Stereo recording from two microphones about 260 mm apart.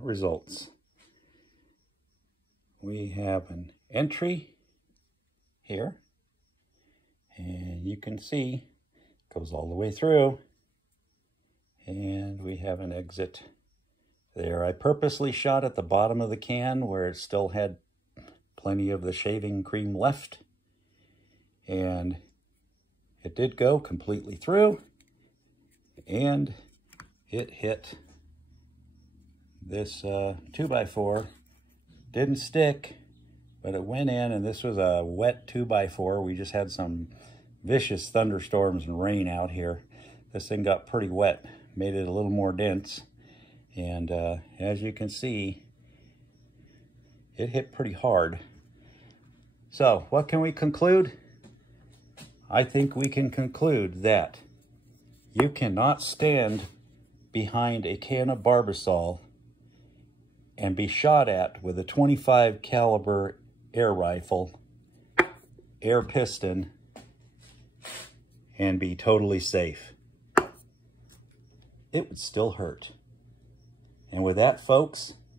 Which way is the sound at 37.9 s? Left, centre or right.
Centre.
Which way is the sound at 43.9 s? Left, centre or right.
Centre.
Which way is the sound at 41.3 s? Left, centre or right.
Centre.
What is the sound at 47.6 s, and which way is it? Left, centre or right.
Speech, centre.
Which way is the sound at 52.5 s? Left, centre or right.
Centre.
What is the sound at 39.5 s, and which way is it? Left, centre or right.
Speech, right.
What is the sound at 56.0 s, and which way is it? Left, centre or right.
Speech, centre.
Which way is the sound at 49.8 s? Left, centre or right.
Centre.